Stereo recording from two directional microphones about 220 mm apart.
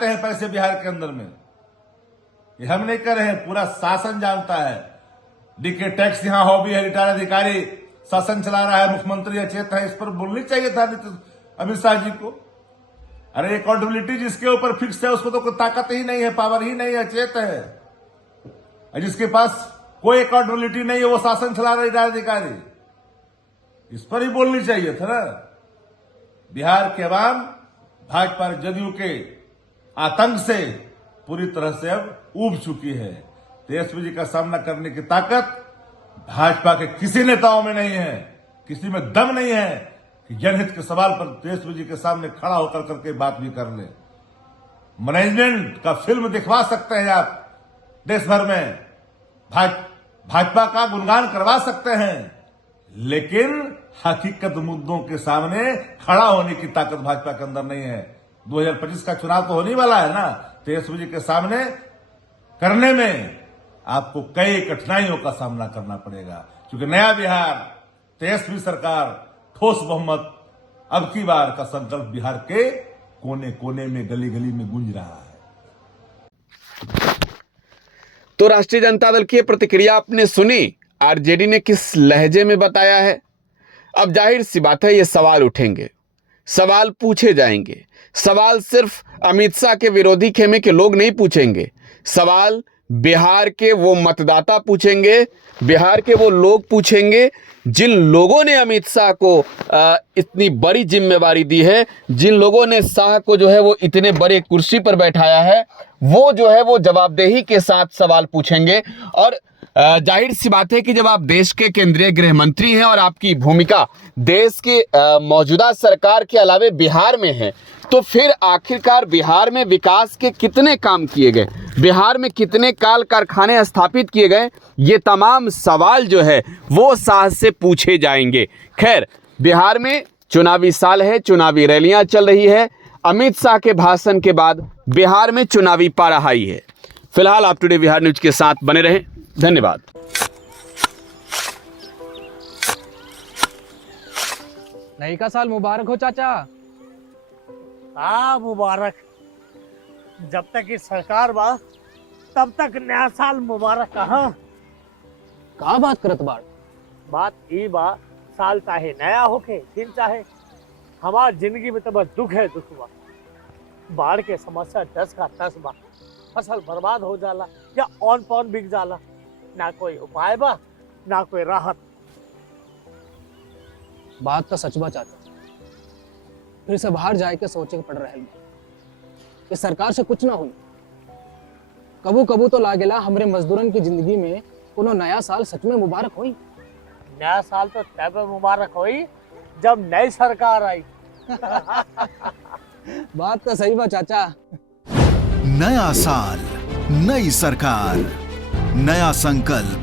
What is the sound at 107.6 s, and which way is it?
Speech, 35° right (ahead or behind).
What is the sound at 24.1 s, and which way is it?
A man's voice, centre (ahead or behind).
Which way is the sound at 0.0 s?
Centre (ahead or behind).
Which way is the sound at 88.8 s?
40° right (ahead or behind).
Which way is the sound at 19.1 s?
Centre (ahead or behind).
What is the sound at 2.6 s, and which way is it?
A man's voice, centre (ahead or behind).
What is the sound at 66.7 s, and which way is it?
A man's voice, centre (ahead or behind).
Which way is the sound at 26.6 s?
Centre (ahead or behind).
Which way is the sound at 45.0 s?
Centre (ahead or behind).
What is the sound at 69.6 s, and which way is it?
A man's voice, centre (ahead or behind).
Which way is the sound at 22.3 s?
Centre (ahead or behind).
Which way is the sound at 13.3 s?
Centre (ahead or behind).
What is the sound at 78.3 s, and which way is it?
Speech, 45° right (ahead or behind).